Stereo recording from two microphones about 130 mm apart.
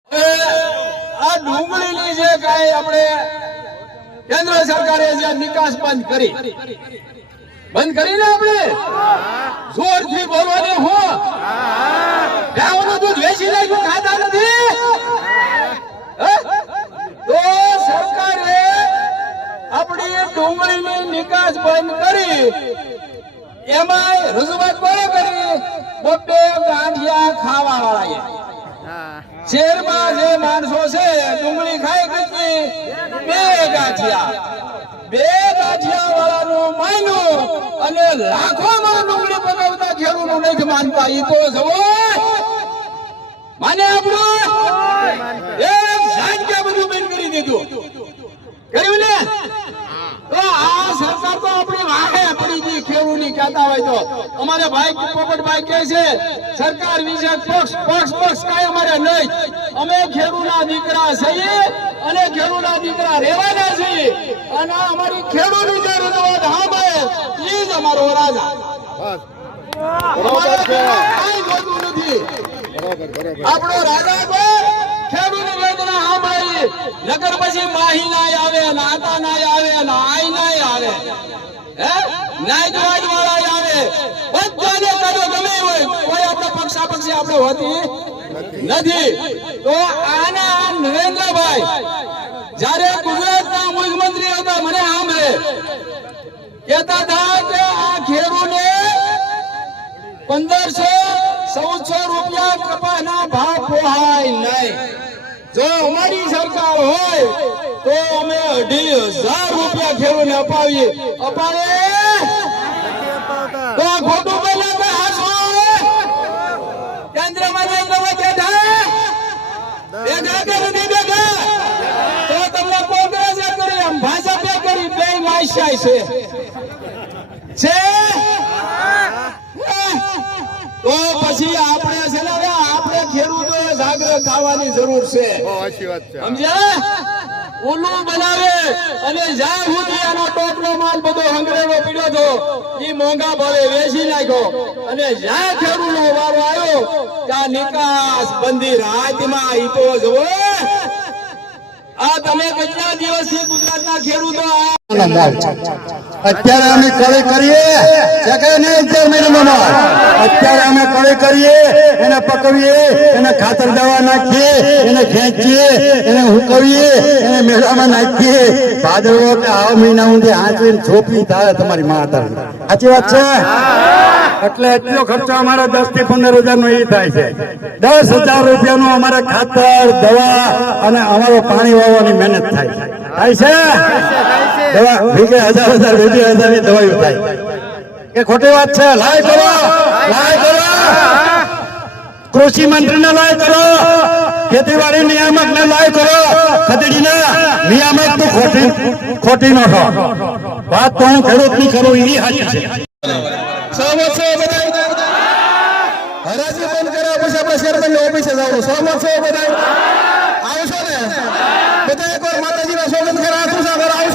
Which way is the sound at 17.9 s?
40° right (ahead or behind).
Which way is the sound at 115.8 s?
45° right (ahead or behind).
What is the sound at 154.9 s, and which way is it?
A man's voice, 25° right (ahead or behind).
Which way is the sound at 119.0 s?
55° right (ahead or behind).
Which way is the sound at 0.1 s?
45° right (ahead or behind).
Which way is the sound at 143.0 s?
55° right (ahead or behind).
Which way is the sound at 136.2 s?
60° right (ahead or behind).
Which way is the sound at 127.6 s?
65° right (ahead or behind).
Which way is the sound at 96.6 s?
50° right (ahead or behind).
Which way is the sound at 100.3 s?
50° right (ahead or behind).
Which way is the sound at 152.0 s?
55° right (ahead or behind).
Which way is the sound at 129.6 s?
60° right (ahead or behind).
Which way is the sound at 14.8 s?
35° right (ahead or behind).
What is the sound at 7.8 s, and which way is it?
A man's voice, 40° right (ahead or behind).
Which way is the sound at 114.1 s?
55° right (ahead or behind).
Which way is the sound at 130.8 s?
65° right (ahead or behind).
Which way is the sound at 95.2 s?
45° right (ahead or behind).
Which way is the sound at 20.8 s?
55° right (ahead or behind).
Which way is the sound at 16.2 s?
35° right (ahead or behind).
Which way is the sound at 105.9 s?
85° right.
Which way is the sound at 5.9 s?
40° right (ahead or behind).